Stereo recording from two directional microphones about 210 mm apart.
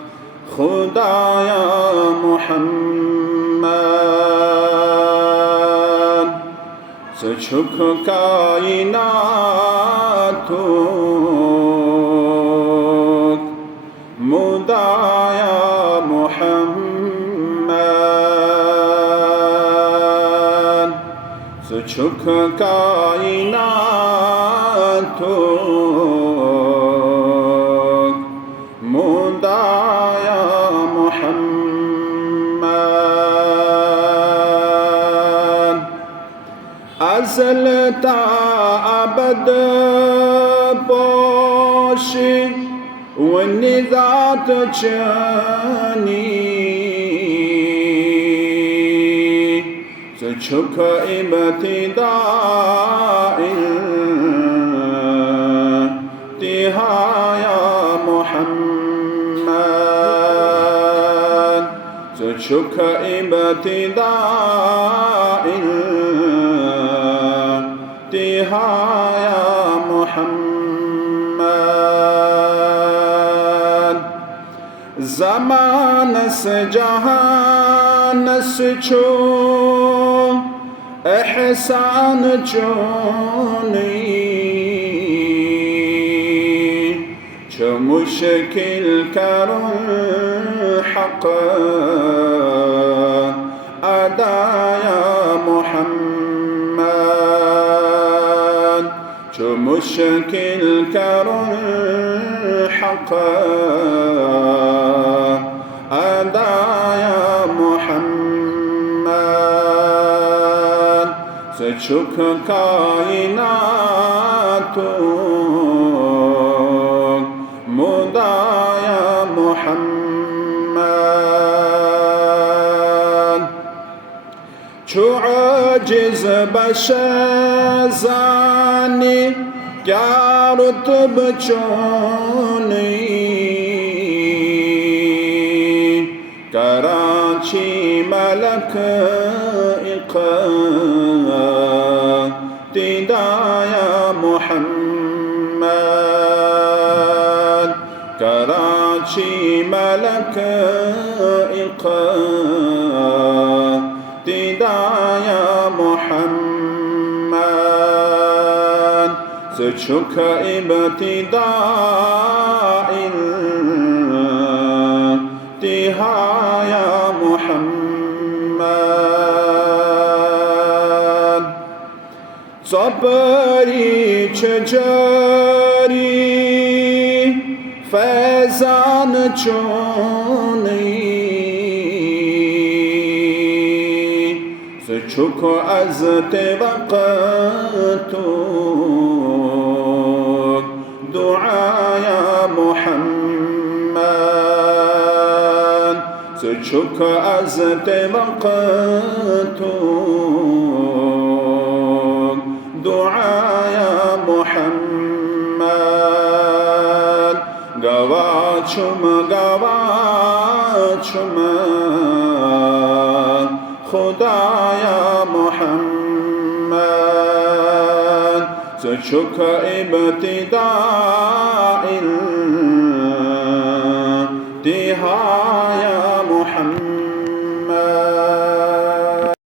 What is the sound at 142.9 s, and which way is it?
Mantra, 35° right (ahead or behind).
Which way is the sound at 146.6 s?
25° left (ahead or behind).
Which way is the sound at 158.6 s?
35° right (ahead or behind).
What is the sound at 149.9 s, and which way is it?
Mantra, 35° right (ahead or behind).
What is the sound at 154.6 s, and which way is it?
Music, 35° right (ahead or behind).